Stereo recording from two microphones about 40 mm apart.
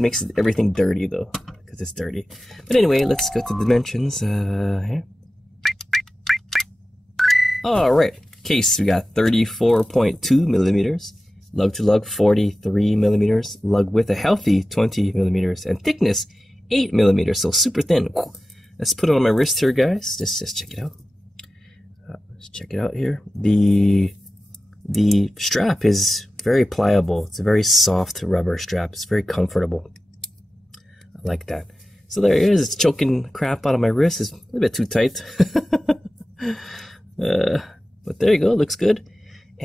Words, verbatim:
Makes everything dirty though, because it's dirty. But anyway, let's go to dimensions. Uh, here. All right, case we got thirty-four point two millimeters, lug to lug forty-three millimeters, lug width a healthy twenty millimeters, and thickness eight millimeters, so super thin. Let's put it on my wrist here, guys. Just just check it out. Uh, let's check it out here. The the strap is very pliable. It's a very soft rubber strap. It's very comfortable. I like that. So there it is. It's choking crap out of my wrist. It's a little bit too tight. uh, but there you go. Looks good.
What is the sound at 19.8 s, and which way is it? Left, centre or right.
Speech, centre.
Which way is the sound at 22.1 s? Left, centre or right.
Centre.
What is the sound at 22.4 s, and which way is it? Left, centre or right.
Speech, centre.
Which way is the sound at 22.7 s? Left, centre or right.
Centre.